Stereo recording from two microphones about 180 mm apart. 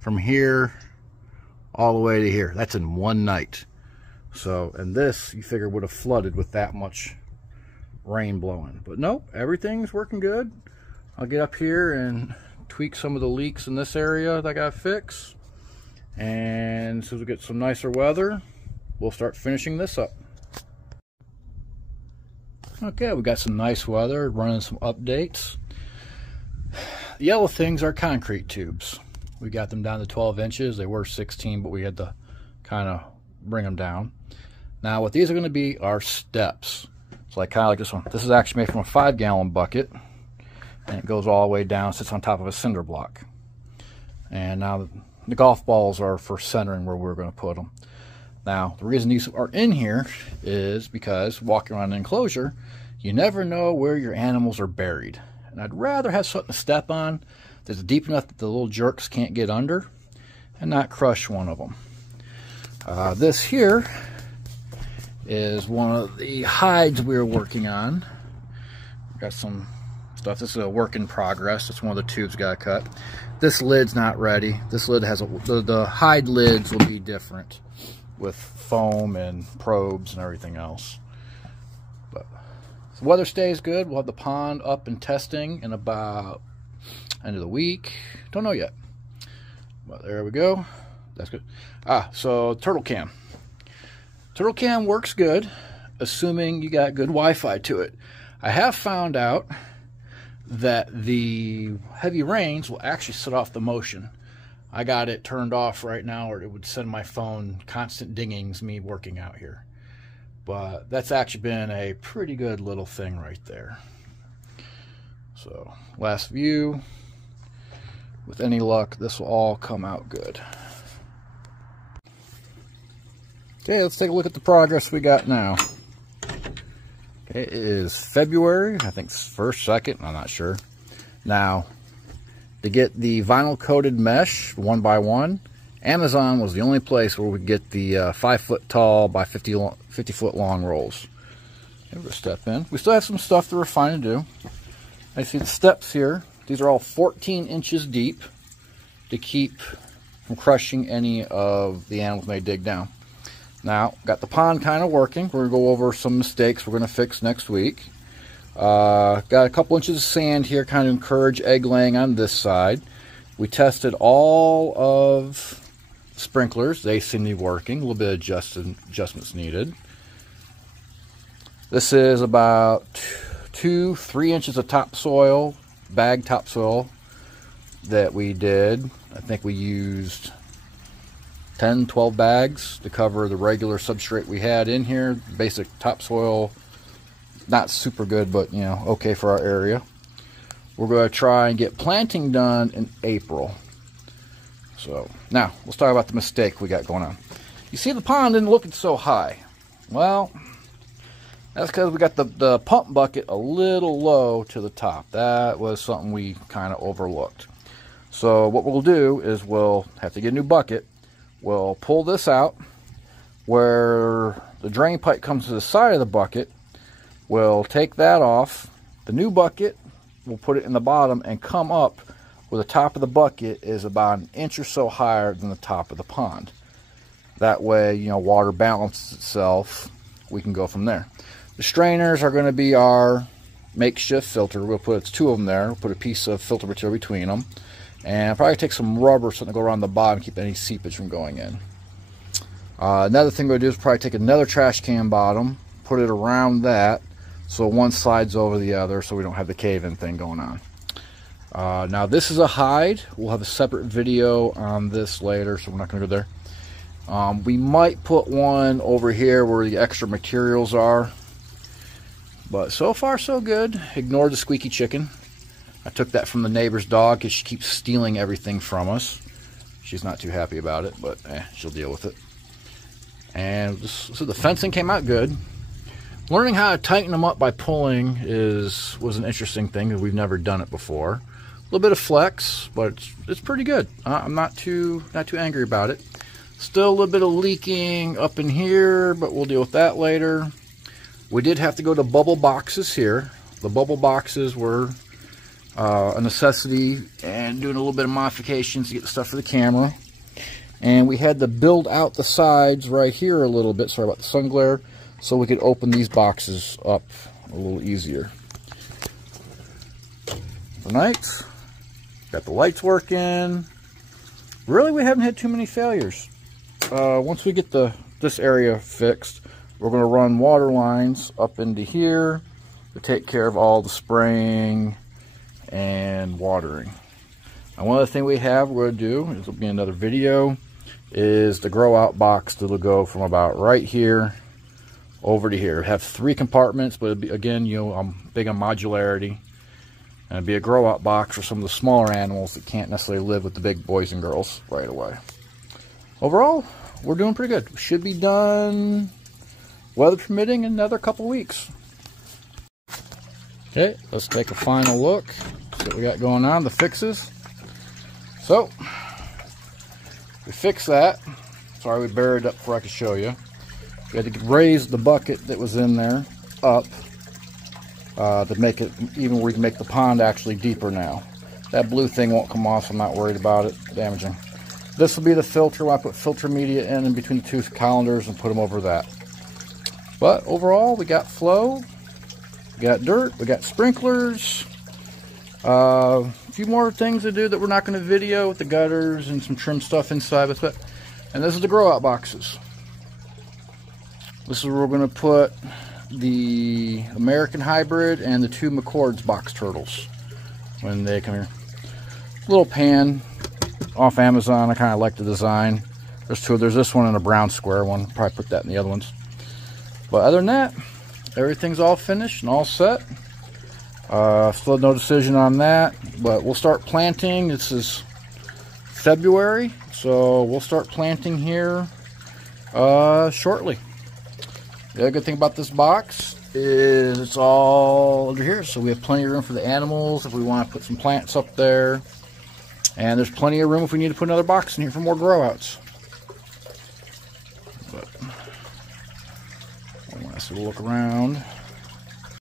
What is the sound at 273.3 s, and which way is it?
Speech, centre (ahead or behind).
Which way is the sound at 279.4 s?
5° right (ahead or behind).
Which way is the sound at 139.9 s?
Centre (ahead or behind).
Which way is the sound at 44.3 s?
5° left (ahead or behind).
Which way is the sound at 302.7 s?
25° left (ahead or behind).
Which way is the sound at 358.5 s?
Centre (ahead or behind).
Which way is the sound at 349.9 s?
15° left (ahead or behind).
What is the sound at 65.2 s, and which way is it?
Speech, 15° left (ahead or behind).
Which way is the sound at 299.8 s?
40° left (ahead or behind).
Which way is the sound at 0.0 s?
5° left (ahead or behind).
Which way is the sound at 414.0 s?
10° left (ahead or behind).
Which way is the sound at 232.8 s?
5° left (ahead or behind).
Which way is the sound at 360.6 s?
Centre (ahead or behind).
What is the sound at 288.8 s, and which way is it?
Speech, 10° right (ahead or behind).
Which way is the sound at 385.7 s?
10° left (ahead or behind).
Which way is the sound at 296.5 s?
20° left (ahead or behind).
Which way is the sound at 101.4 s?
10° right (ahead or behind).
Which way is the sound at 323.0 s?
20° left (ahead or behind).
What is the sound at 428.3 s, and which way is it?
Speech, 40° left (ahead or behind).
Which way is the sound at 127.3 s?
15° left (ahead or behind).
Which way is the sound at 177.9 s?
5° left (ahead or behind).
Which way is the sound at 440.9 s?
Centre (ahead or behind).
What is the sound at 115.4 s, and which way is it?
Speech, centre (ahead or behind).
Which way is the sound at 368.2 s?
10° left (ahead or behind).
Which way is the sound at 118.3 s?
5° left (ahead or behind).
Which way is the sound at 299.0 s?
15° left (ahead or behind).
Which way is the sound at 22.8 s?
10° left (ahead or behind).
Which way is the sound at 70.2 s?
Centre (ahead or behind).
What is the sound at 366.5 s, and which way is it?
Water, 15° left (ahead or behind).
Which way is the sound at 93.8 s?
Centre (ahead or behind).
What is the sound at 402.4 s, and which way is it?
Speech, centre (ahead or behind).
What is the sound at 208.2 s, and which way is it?
Speech, 10° left (ahead or behind).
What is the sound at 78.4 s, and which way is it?
Speech, centre (ahead or behind).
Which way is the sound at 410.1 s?
5° right (ahead or behind).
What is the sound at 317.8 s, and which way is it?
Speech, 5° left (ahead or behind).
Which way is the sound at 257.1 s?
Centre (ahead or behind).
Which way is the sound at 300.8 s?
30° left (ahead or behind).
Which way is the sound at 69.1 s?
15° left (ahead or behind).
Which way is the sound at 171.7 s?
Centre (ahead or behind).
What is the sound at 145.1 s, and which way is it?
Speech, 10° left (ahead or behind).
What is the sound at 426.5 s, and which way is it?
Speech, 20° left (ahead or behind).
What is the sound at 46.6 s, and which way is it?
Speech, 5° left (ahead or behind).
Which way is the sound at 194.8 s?
5° left (ahead or behind).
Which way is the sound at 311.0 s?
20° left (ahead or behind).